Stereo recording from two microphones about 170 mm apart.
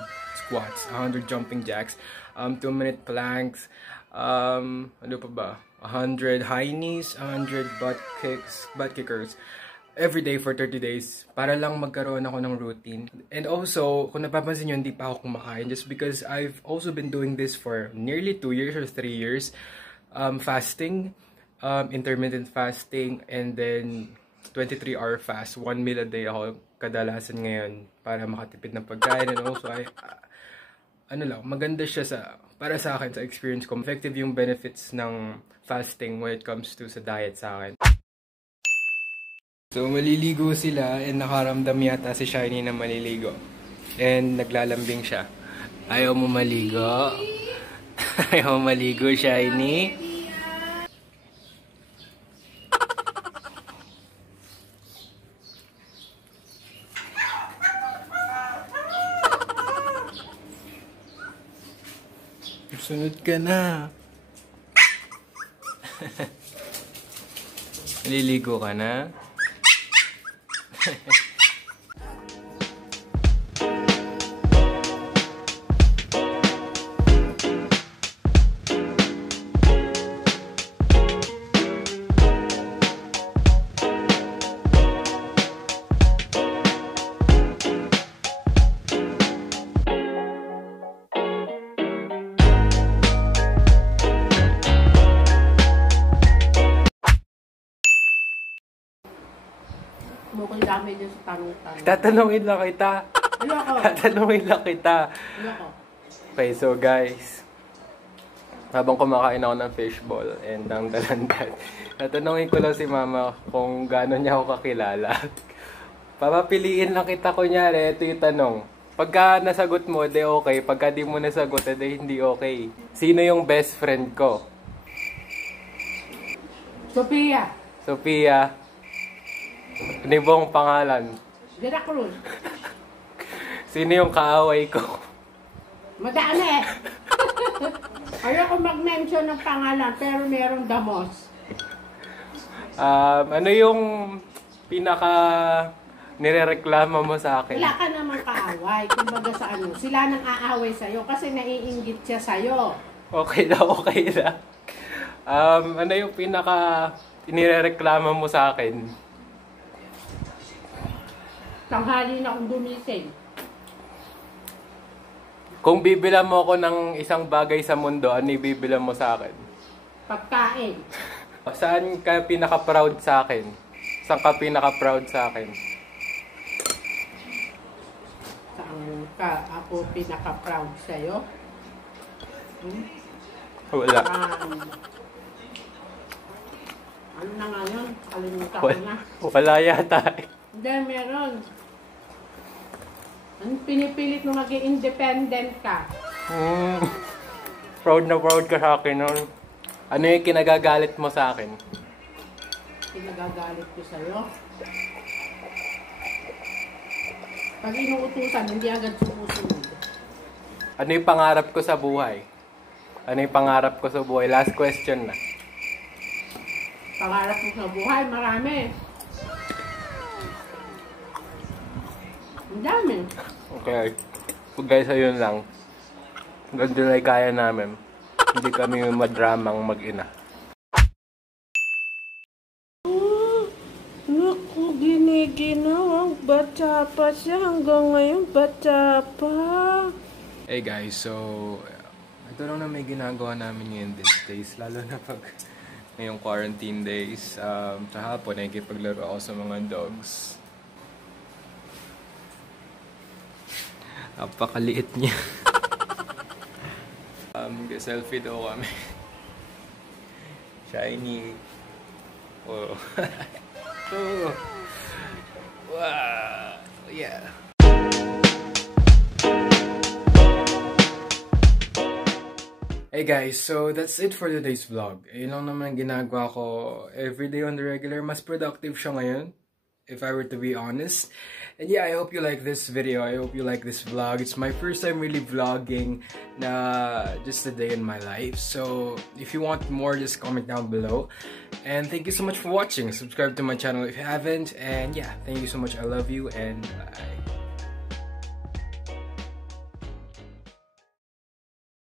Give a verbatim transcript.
squats, one hundred jumping jacks, um, two minute planks, um, ano pa ba? one hundred high knees, one hundred butt kicks, butt kickers, every day for thirty days, para lang magkaroon ako ng routine. And also, kung napapansin nyo, hindi pa ako kumakain, just because I've also been doing this for nearly two years or three years, um, fasting, um, intermittent fasting, and then twenty-three hour fast, one meal a day ako kadalasan ngayon para makatipid ng pagkain. And also, I, uh, ano lang, maganda siya sa, para sa akin, sa experience ko. Effective yung benefits ng fasting when it comes to sa diet sa akin. So, maliligo sila and nakaramdam yata si Shiny na maliligo. And naglalambing siya. Ayaw mo maligo? Ayaw mo maligo, Shiny? Sunod ka na. Maliligo ka na? Bukol kami dyan sa tanong-tanong. Tatanungin lang kita. Ayoko. Tatanungin lang kita. Ayoko. Okay, so guys, habang kumakain ako ng fishball and ng dalandan, tatanungin ko lang si mama kung gano'n niya ako kakilala. Papapiliin lang kita, kunyari, ito yung tanong. Pagka nasagot mo, de okay. Pagka di mo nasagot, de hindi okay. Sino yung best friend ko? Sophia. Sophia. Ano yung pangalan? Vera Cruz. Sino yung kaaway ko? Madami. Ayoko mag-mention ng pangalan, pero merong damos. Um, ano yung pinaka nirereklamo mo sa akin? Wala ka namang kaaway. Kumbaga sa ano, sila nang aaway sa'yo kasi naiinggit siya sa'yo. Okay na, okay na. Um, ano yung pinaka nirereklamo mo sa akin? Tanghali na akong dumising. Kung bibilang mo ako ng isang bagay sa mundo, ano ibibilang mo sa akin? Pagkain. Saan ka pinaka-proud sa akin? Saan ka pinaka-proud sa akin? Saan ka ako pinaka-proud sa'yo? Hmm? Wala. Um, ano na nga yun? Kalimutan ko na. Wala yata. Hindi, meron. Ang pinipilit mo maging independent ka. Hmm. Proud na proud ka sa akin nun. Ano yung kinagagalit mo sa akin? Kinagagalit ko sa'yo? Pag inuutusan, hindi agad sumusunod. Ano yung pangarap ko sa buhay? Ano yung pangarap ko sa buhay? Last question na. Pangarap ko sa buhay? Marami. Ang dami. Okay. So guys, ayun lang. Ganito na kaya namin. Hindi kami madramang mag-ina. Oh, naku, giniginawang bata pa siya. Hanggang ngayon, bata pa. Hey guys, so ito lang na may ginagawa namin ngayon these days. Lalo na pag ngayong quarantine days. Um, sa hapon, nakikipaglaro ako sa mga dogs. Napakaliit niya. um, selfie daw kami. Shiny. Oh. Oh. Wow. Yeah. Hey guys, so that's it for today's vlog. Ayun lang naman ginagawa ko everyday on the regular. Mas productive siya ngayon, if I were to be honest. And yeah, I hope you like this video. I hope you like this vlog. It's my first time really vlogging na just a day in my life. So if you want more, just comment down below. And thank you so much for watching. Subscribe to my channel if you haven't. And yeah, thank you so much. I love you and bye.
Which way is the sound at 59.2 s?
Centre (ahead or behind).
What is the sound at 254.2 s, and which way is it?
Speech, centre (ahead or behind).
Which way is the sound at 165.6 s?
5° right (ahead or behind).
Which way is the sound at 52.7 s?
Centre (ahead or behind).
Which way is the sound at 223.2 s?
Centre (ahead or behind).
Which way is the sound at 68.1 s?
Centre (ahead or behind).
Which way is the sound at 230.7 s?
Centre (ahead or behind).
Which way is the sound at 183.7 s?
Centre (ahead or behind).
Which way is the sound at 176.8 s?
Centre (ahead or behind).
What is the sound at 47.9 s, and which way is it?
Speech, 10° left (ahead or behind).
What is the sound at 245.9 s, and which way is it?
Speech, 5° left (ahead or behind).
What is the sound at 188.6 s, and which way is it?
Speech, 5° left (ahead or behind).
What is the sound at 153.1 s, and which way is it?
Speech, centre (ahead or behind).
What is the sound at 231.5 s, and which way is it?
Ding, centre (ahead or behind).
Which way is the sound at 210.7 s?
5° right (ahead or behind).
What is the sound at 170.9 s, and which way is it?
A woman's voice, centre (ahead or behind).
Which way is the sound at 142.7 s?
5° right (ahead or behind).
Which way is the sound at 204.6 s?
Centre (ahead or behind).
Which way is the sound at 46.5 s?
20° left (ahead or behind).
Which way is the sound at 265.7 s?
Centre (ahead or behind).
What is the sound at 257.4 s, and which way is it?
Speech, centre (ahead or behind).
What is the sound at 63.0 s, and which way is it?
Speech, 10° right (ahead or behind).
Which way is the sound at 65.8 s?
Centre (ahead or behind).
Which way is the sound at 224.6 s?
Centre (ahead or behind).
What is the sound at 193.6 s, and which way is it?
Speech, centre (ahead or behind).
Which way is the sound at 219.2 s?
Centre (ahead or behind).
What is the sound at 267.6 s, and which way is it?
Music, centre (ahead or behind).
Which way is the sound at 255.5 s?
Centre (ahead or behind).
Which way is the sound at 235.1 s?
40° left (ahead or behind).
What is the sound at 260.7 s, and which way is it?
Speech, 15° right (ahead or behind).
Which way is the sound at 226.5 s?
15° left (ahead or behind).